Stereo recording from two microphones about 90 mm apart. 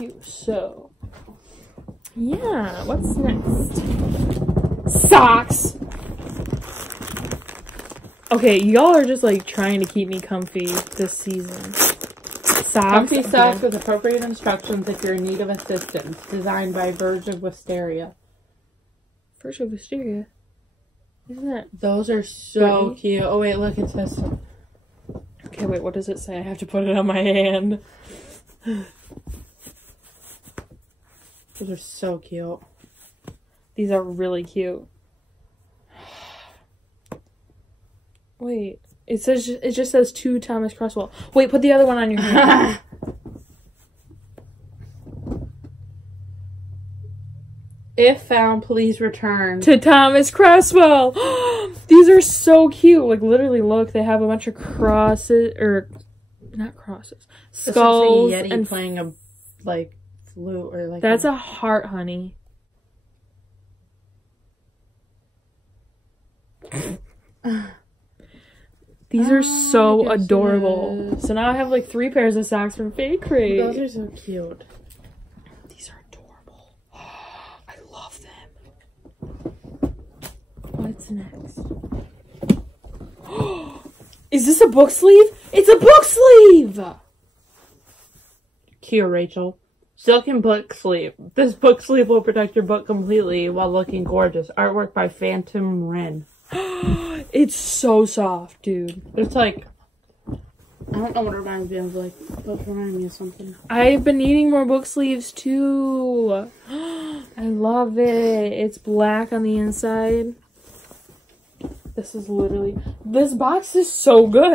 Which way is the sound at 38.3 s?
Centre (ahead or behind).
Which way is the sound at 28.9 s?
15° right (ahead or behind).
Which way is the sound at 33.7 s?
Centre (ahead or behind).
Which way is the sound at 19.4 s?
10° right (ahead or behind).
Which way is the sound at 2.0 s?
10° right (ahead or behind).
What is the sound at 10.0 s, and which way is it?
Speech, 25° right (ahead or behind).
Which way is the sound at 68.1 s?
5° right (ahead or behind).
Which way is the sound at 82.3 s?
90° right.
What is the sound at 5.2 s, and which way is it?
Speech, centre (ahead or behind).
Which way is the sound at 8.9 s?
15° right (ahead or behind).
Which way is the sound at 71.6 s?
10° right (ahead or behind).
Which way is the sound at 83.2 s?
10° right (ahead or behind).